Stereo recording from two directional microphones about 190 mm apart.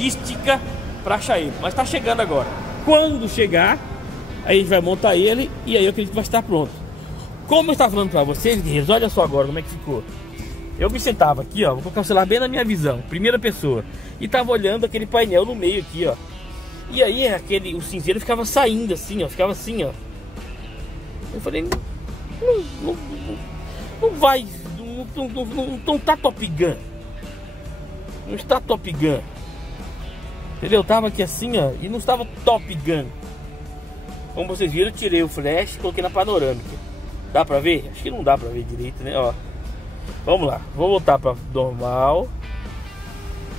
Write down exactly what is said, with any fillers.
logística para achar ele, mas está chegando agora. Quando chegar, aí a gente vai montar ele e aí eu acredito que vai estar pronto. Como eu estava falando para vocês, guerreiros, olha só agora como é que ficou. Eu me sentava aqui, ó, vou colocar o celular bem na minha visão, primeira pessoa, e tava olhando aquele painel no meio aqui, ó. E aí aquele, o cinzeiro ficava saindo assim, ó, ficava assim, ó. Eu falei, não, não, não, não vai, não, não, não, não, não tá Top Gun. Não está Top Gun. Entendeu? Eu tava aqui assim, ó, e não estava Top Gun. Como vocês viram, eu tirei o flash e coloquei na panorâmica. Dá pra ver? Acho que não dá pra ver direito, né? Ó. Vamos lá, vou voltar pra normal.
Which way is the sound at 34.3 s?
10° left (ahead or behind).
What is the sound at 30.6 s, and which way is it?
Speech, 10° left (ahead or behind).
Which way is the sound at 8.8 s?
25° left (ahead or behind).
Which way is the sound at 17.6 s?
5° left (ahead or behind).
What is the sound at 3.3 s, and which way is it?
Speech, 50° left (ahead or behind).